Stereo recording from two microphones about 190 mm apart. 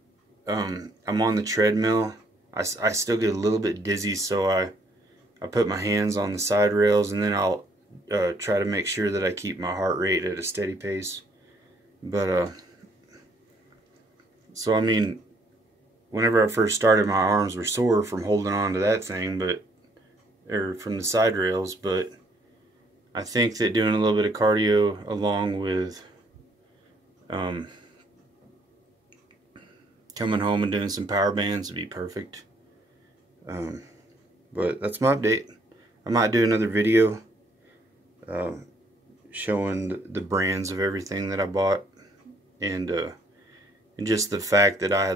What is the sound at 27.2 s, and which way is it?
Speech, 25° right (ahead or behind).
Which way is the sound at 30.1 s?
25° right (ahead or behind).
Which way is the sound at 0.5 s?
20° right (ahead or behind).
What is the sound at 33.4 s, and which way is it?
Speech, 15° right (ahead or behind).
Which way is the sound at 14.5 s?
20° right (ahead or behind).